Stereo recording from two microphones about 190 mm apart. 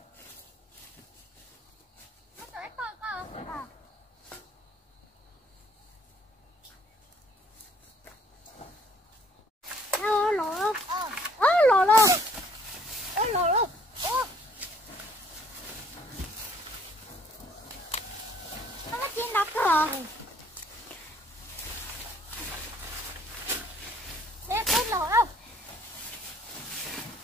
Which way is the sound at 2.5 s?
5° right (ahead or behind).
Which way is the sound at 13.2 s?
35° right (ahead or behind).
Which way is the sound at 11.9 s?
15° right (ahead or behind).